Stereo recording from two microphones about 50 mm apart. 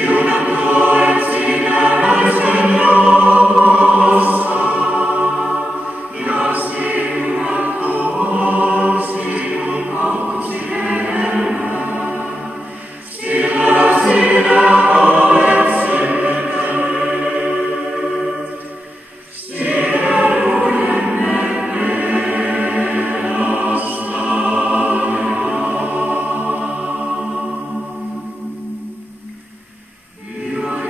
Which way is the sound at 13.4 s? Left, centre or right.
Right.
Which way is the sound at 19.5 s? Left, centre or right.
Right.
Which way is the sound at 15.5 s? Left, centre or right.
Right.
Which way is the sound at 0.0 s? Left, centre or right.
Right.